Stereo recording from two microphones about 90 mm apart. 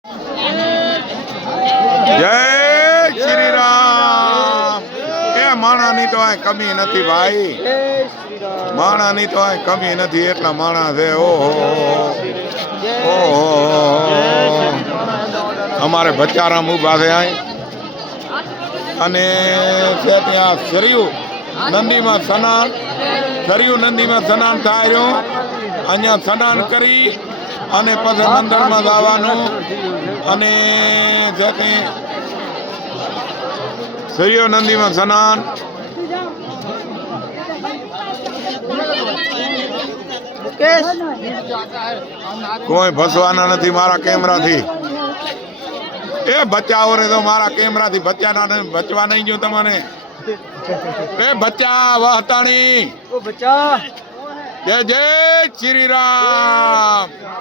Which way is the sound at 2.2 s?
30° left (ahead or behind).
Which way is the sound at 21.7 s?
65° left (ahead or behind).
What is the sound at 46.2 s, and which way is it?
A man's voice, 45° left (ahead or behind).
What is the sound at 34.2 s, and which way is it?
A man's voice, 50° left (ahead or behind).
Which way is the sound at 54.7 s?
55° left (ahead or behind).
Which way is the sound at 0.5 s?
85° right.